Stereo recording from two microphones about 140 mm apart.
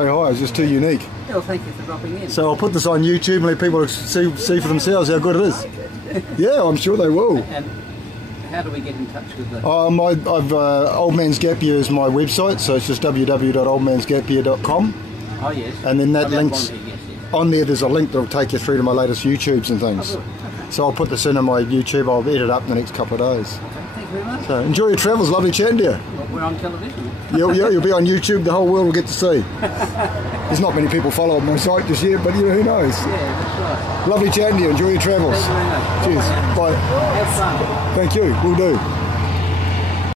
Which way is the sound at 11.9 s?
50° left (ahead or behind).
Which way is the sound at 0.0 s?
75° left (ahead or behind).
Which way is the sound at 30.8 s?
85° left.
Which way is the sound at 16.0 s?
40° left (ahead or behind).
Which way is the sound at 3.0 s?
35° left (ahead or behind).